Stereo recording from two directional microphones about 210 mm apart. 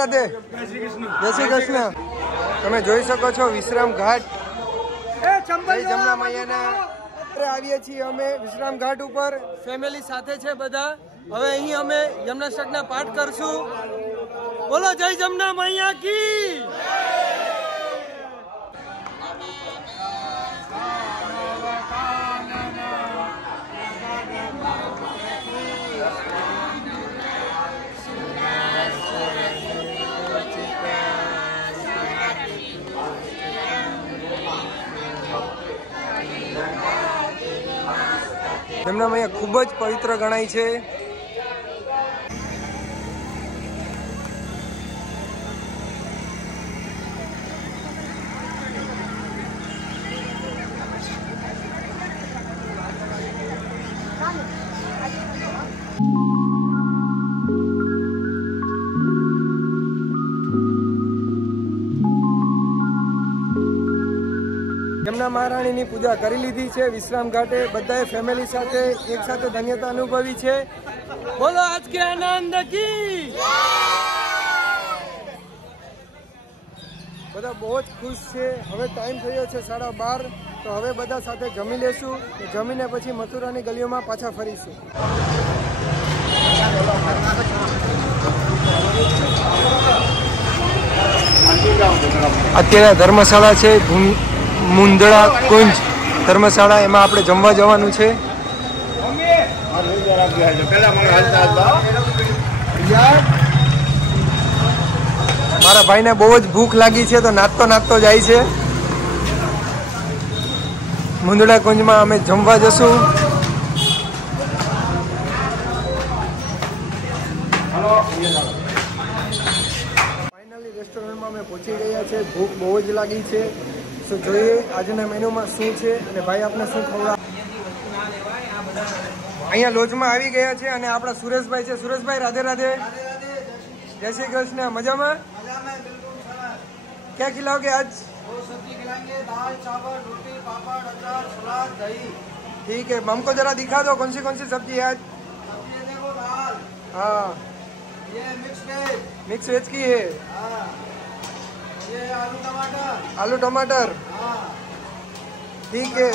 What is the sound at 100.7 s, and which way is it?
Speech, 50° left (ahead or behind).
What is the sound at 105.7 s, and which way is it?
Speech, 5° left (ahead or behind).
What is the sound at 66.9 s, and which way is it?
Speech, 10° left (ahead or behind).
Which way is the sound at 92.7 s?
5° left (ahead or behind).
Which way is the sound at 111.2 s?
10° left (ahead or behind).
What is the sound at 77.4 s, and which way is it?
Speech, 10° left (ahead or behind).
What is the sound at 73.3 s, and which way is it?
Speech, 15° left (ahead or behind).